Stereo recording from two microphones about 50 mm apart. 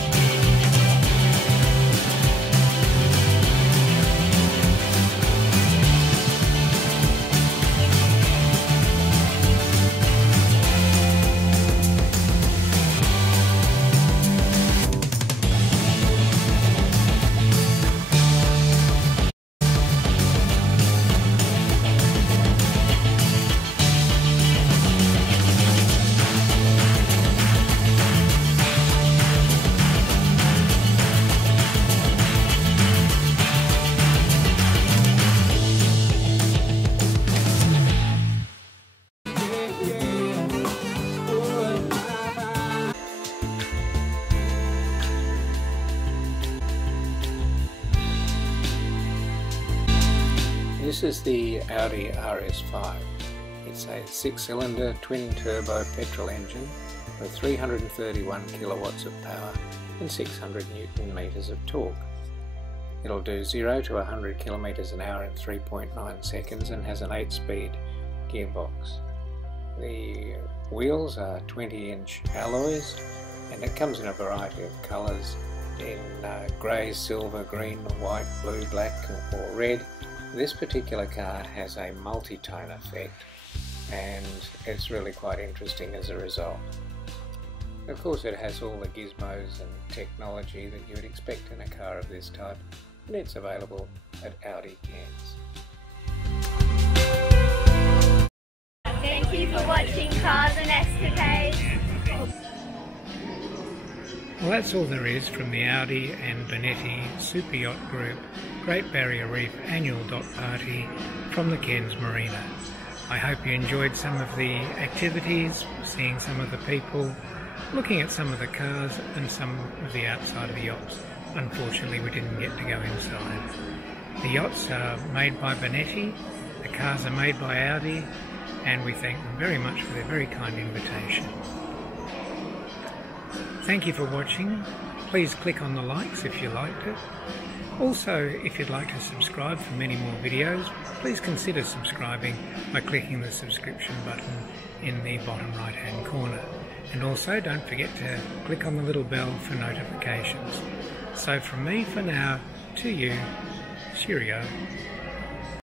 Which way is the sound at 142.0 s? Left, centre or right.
Centre.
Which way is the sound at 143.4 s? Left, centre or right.
Right.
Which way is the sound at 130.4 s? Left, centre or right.
Right.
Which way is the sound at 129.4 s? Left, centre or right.
Centre.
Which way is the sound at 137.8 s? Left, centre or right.
Right.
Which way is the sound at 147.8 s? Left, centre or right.
Centre.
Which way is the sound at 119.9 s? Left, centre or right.
Right.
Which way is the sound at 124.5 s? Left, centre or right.
Right.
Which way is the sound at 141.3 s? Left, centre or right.
Right.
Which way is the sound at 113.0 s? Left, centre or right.
Centre.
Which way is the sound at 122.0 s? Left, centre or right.
Right.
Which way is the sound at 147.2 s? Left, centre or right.
Right.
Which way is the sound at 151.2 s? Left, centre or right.
Right.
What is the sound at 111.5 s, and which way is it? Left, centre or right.
Speech, right.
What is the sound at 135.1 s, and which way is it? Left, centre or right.
Speech, right.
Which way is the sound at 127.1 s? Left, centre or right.
Right.